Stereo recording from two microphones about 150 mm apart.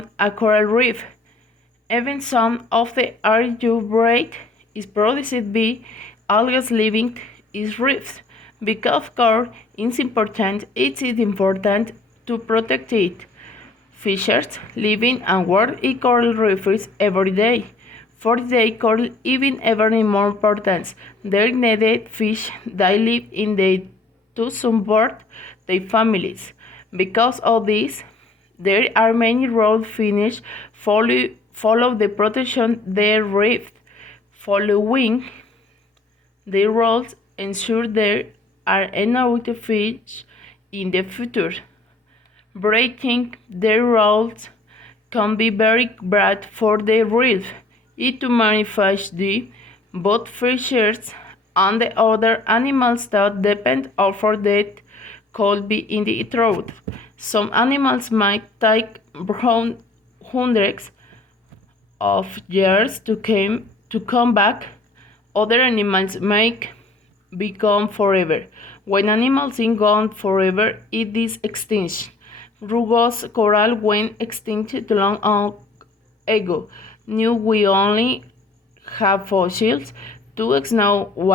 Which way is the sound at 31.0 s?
50° left (ahead or behind).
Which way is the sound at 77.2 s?
15° left (ahead or behind).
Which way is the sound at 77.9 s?
65° left (ahead or behind).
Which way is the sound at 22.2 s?
55° left (ahead or behind).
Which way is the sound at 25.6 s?
55° left (ahead or behind).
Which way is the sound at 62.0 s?
60° left (ahead or behind).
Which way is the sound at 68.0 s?
25° left (ahead or behind).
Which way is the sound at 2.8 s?
50° left (ahead or behind).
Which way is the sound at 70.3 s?
55° left (ahead or behind).